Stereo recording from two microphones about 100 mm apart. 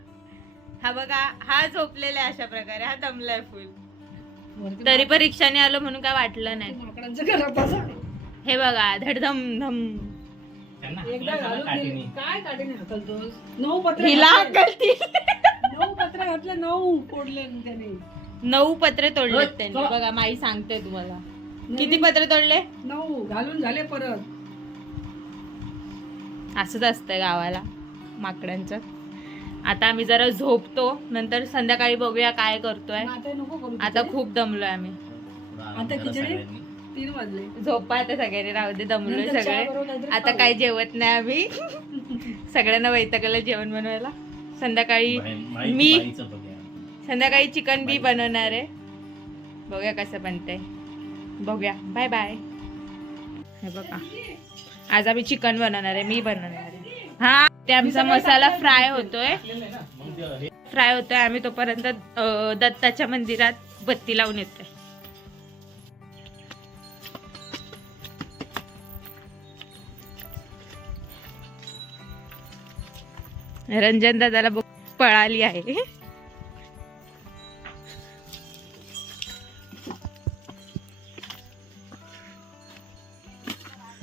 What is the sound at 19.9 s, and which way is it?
A woman's voice, 65° right (ahead or behind).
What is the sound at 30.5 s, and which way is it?
A woman's voice, centre (ahead or behind).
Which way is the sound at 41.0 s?
25° right (ahead or behind).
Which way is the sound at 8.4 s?
10° left (ahead or behind).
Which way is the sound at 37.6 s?
Centre (ahead or behind).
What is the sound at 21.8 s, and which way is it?
A woman's voice, 40° right (ahead or behind).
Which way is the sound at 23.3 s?
40° left (ahead or behind).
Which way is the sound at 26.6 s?
5° right (ahead or behind).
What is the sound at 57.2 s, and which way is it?
Music, 15° left (ahead or behind).